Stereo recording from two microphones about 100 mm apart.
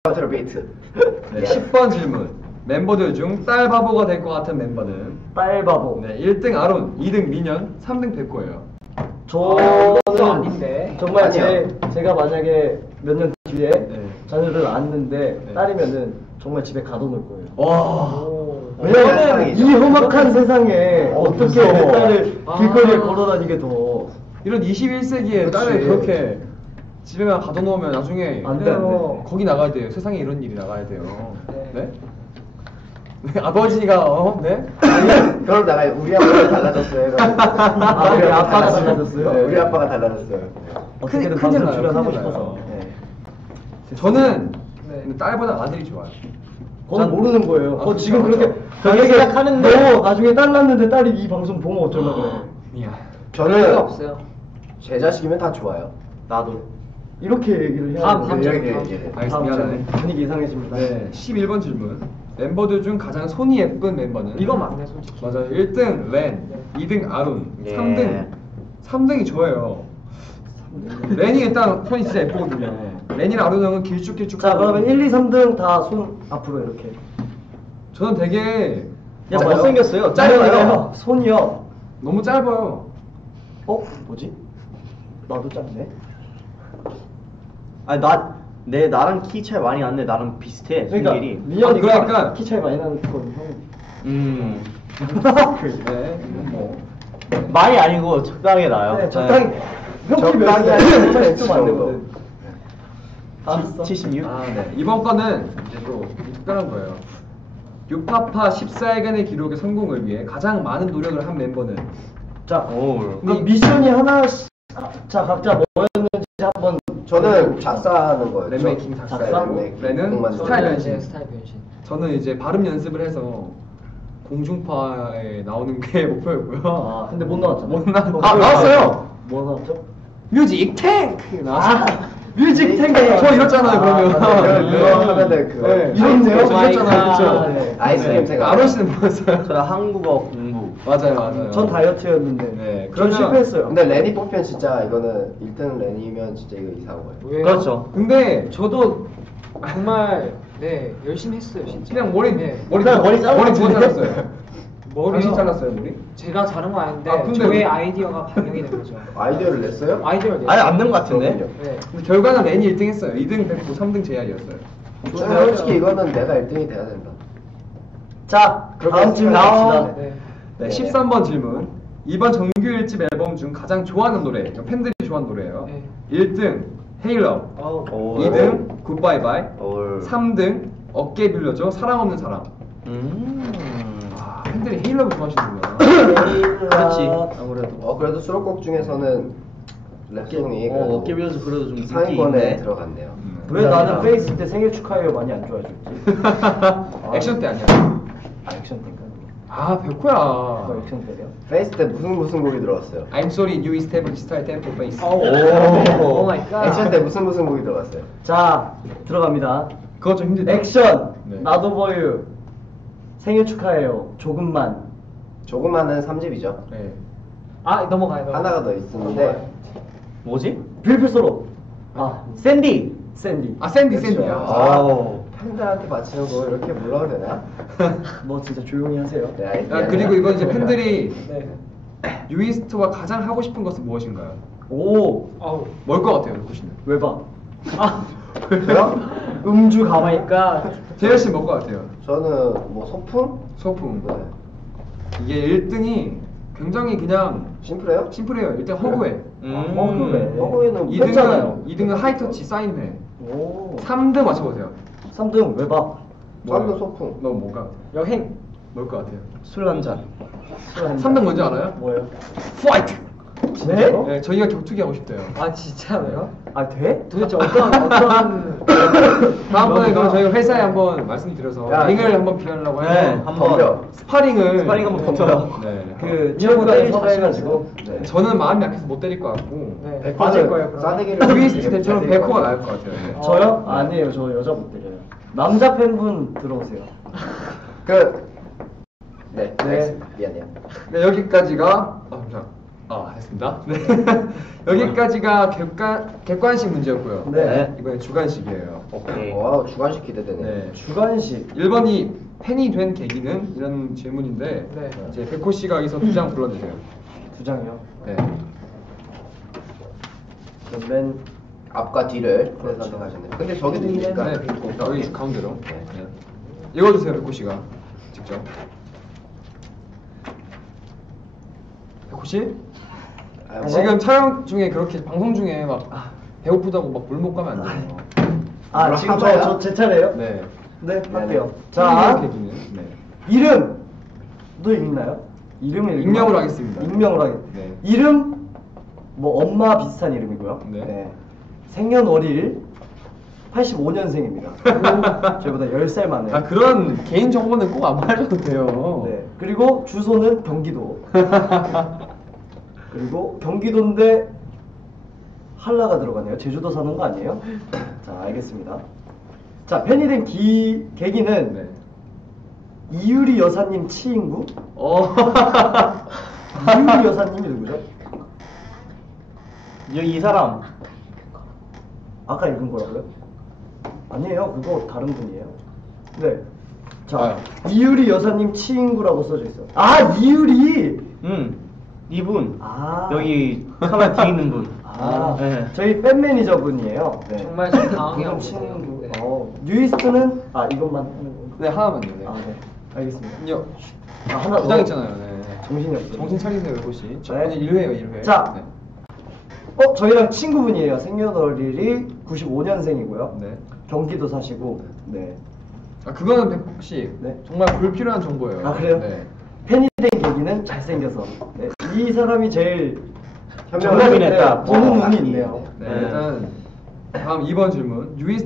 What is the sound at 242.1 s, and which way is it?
Speech, 10° left (ahead or behind).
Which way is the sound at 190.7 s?
10° right (ahead or behind).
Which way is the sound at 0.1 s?
10° left (ahead or behind).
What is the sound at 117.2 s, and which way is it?
A man's voice, 10° left (ahead or behind).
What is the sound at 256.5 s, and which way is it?
A man's voice, 10° left (ahead or behind).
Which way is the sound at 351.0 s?
5° right (ahead or behind).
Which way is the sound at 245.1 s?
Centre (ahead or behind).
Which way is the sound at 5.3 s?
20° right (ahead or behind).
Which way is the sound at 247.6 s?
10° left (ahead or behind).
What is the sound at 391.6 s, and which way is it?
Speech, 5° right (ahead or behind).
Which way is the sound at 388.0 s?
5° left (ahead or behind).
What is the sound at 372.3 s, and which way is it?
A man's voice, 20° right (ahead or behind).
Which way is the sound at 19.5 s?
15° right (ahead or behind).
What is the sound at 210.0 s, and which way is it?
A man's voice, centre (ahead or behind).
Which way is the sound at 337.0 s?
20° right (ahead or behind).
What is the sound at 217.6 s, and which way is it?
A man's voice, 5° left (ahead or behind).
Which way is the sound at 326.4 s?
5° right (ahead or behind).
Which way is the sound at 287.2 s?
5° left (ahead or behind).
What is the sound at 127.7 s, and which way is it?
A man's voice, centre (ahead or behind).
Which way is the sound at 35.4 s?
10° left (ahead or behind).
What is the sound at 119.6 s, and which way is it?
A man's voice, centre (ahead or behind).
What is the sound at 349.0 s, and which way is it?
A man's voice, 20° right (ahead or behind).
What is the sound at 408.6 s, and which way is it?
A man's voice, 20° right (ahead or behind).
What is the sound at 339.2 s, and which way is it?
A man's voice, 20° right (ahead or behind).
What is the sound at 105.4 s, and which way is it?
A man's voice, 10° right (ahead or behind).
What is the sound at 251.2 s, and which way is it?
A woman's voice, 5° right (ahead or behind).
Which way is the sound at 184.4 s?
Centre (ahead or behind).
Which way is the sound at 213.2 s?
20° right (ahead or behind).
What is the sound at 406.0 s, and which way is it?
Speech, 5° right (ahead or behind).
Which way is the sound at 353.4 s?
20° right (ahead or behind).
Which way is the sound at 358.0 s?
20° right (ahead or behind).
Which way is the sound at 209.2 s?
15° right (ahead or behind).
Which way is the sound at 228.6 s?
20° right (ahead or behind).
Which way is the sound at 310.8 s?
15° right (ahead or behind).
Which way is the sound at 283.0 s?
15° right (ahead or behind).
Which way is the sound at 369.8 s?
10° right (ahead or behind).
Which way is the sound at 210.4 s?
20° right (ahead or behind).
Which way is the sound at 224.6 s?
5° right (ahead or behind).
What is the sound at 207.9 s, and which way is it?
A man's voice, 20° right (ahead or behind).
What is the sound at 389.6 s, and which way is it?
A man's voice, 20° right (ahead or behind).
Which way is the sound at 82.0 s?
5° right (ahead or behind).